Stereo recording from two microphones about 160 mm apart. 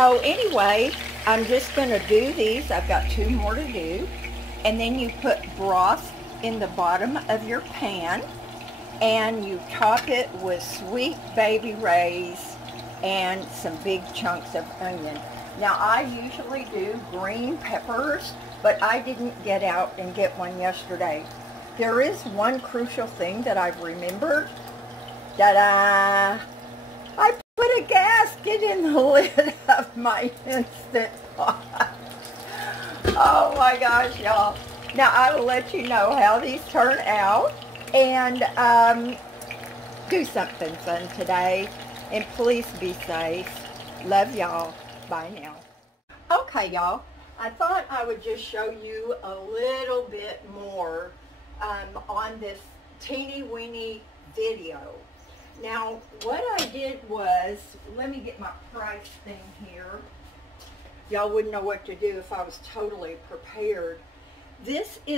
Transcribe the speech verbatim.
So anyway, I'm just going to do these. I've got two more to do. And then you put broth in the bottom of your pan, and you top it with Sweet Baby Ray's and some big chunks of onion. Now I usually do green peppers, but I didn't get out and get one yesterday. There is one crucial thing that I've remembered. Ta-da! I put a gasket in the lid of my Instant Pot. Oh my gosh, y'all. Now I will let you know how these turn out, and um, do something fun today, and please be safe. Love y'all. Bye now. Okay, y'all. I thought I would just show you a little bit more um, on this teeny weeny video. Now, what I did was, let me get my price thing here. Y'all wouldn't know what to do if I was totally prepared. This is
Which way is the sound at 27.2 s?
15° left (ahead or behind).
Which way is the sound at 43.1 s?
5° left (ahead or behind).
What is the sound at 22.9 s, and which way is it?
Speech, 15° left (ahead or behind).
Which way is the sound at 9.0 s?
Centre (ahead or behind).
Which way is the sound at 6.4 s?
Centre (ahead or behind).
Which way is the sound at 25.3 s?
25° left (ahead or behind).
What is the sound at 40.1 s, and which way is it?
Speech, centre (ahead or behind).